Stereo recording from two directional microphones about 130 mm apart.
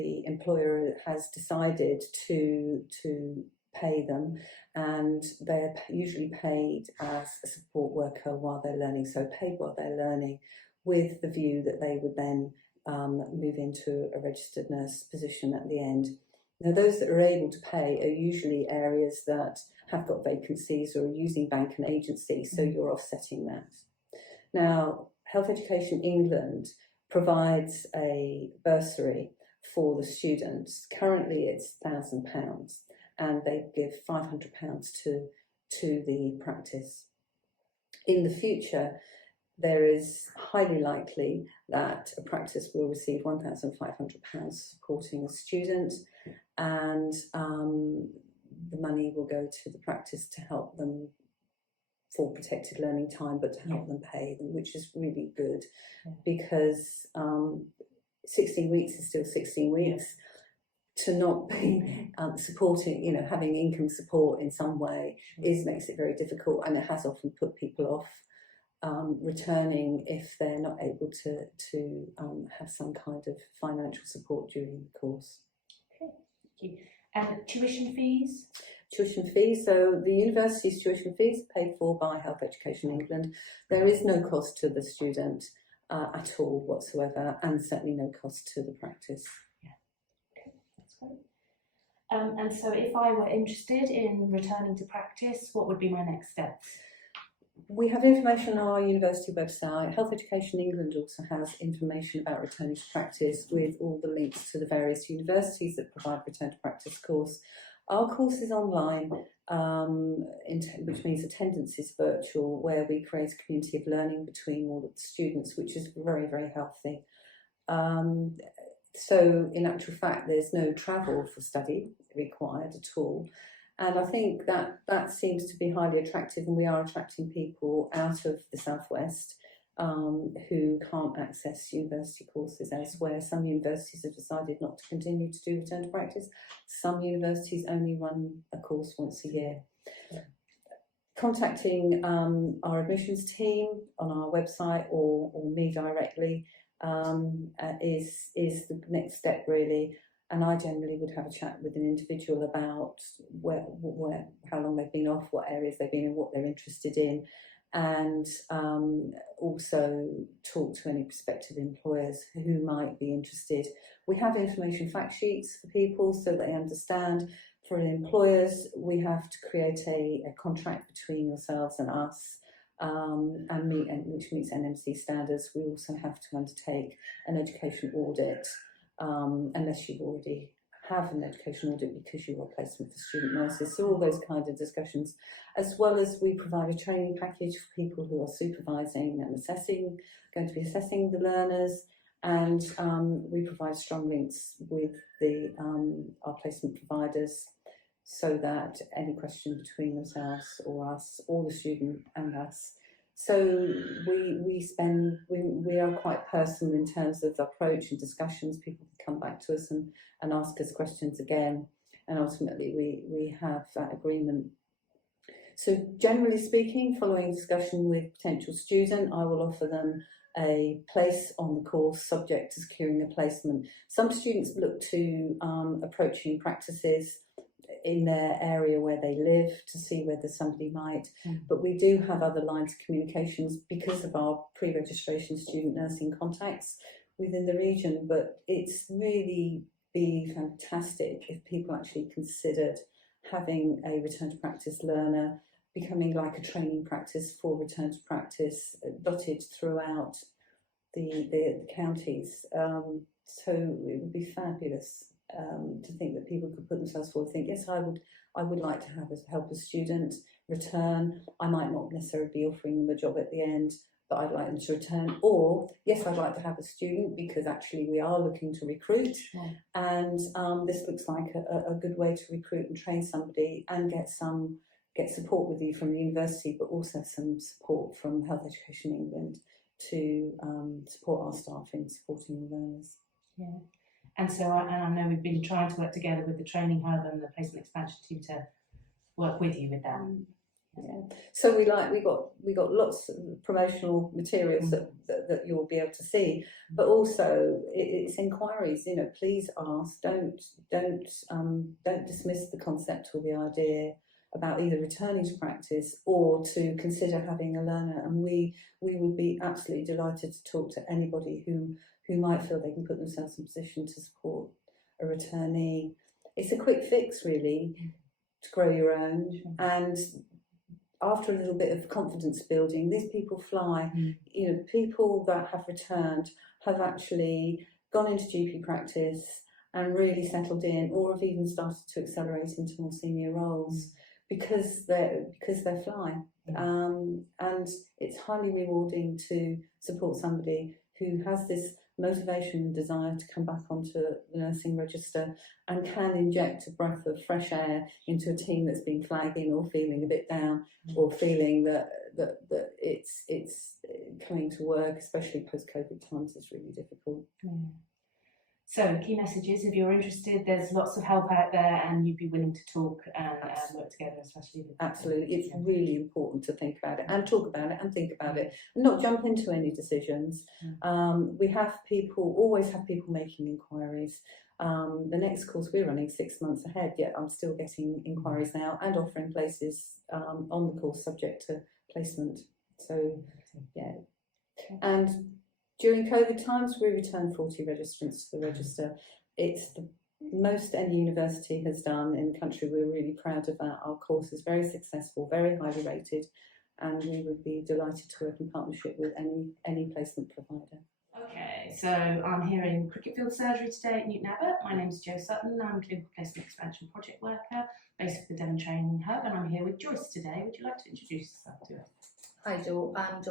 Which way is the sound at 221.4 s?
25° left (ahead or behind).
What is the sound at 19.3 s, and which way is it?
Speech, 30° left (ahead or behind).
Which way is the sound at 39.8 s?
30° right (ahead or behind).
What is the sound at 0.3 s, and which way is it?
Speech, 25° left (ahead or behind).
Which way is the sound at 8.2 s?
25° left (ahead or behind).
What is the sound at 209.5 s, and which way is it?
Speech, 30° left (ahead or behind).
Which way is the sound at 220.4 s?
25° right (ahead or behind).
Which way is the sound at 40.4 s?
25° left (ahead or behind).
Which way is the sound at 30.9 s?
30° left (ahead or behind).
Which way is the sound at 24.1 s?
30° left (ahead or behind).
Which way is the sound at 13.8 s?
30° left (ahead or behind).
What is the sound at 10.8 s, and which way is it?
Speech, 25° left (ahead or behind).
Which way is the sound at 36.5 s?
30° left (ahead or behind).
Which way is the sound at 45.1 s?
25° left (ahead or behind).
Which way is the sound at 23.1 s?
25° left (ahead or behind).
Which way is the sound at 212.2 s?
30° right (ahead or behind).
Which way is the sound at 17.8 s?
30° right (ahead or behind).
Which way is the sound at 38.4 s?
25° left (ahead or behind).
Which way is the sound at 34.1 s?
25° left (ahead or behind).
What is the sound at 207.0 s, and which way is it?
Speech, 25° left (ahead or behind).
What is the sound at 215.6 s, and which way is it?
Speech, 30° left (ahead or behind).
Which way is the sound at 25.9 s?
25° left (ahead or behind).